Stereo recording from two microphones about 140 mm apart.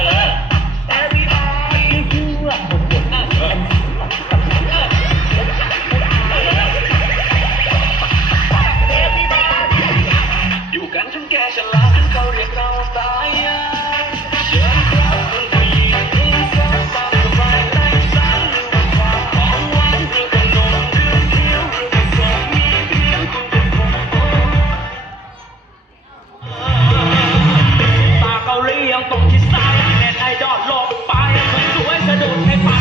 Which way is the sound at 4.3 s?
35° left (ahead or behind).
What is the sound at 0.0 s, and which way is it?
Music, 35° left (ahead or behind).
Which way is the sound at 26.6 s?
Centre (ahead or behind).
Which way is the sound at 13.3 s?
30° left (ahead or behind).